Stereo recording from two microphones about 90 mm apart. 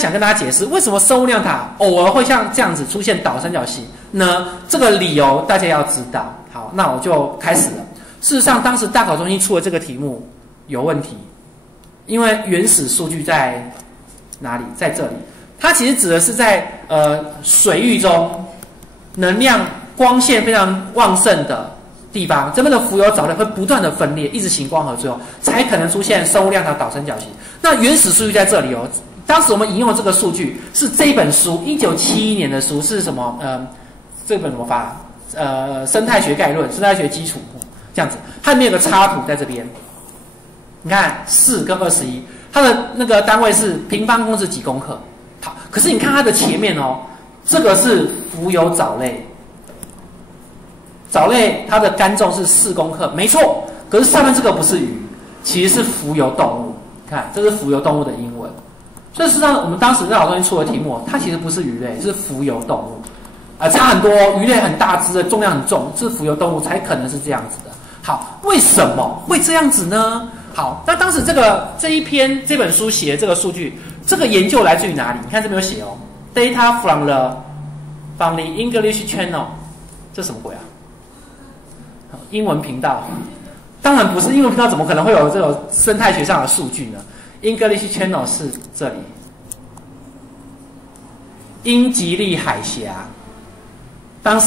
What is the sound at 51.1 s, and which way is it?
A man's voice, centre (ahead or behind).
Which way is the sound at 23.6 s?
5° left (ahead or behind).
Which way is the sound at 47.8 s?
20° left (ahead or behind).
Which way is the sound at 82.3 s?
15° left (ahead or behind).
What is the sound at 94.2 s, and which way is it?
A woman's voice, 10° left (ahead or behind).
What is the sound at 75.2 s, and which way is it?
A woman's voice, 20° left (ahead or behind).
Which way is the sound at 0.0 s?
10° left (ahead or behind).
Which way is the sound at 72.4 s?
15° left (ahead or behind).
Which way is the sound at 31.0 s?
15° left (ahead or behind).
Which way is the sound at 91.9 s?
10° left (ahead or behind).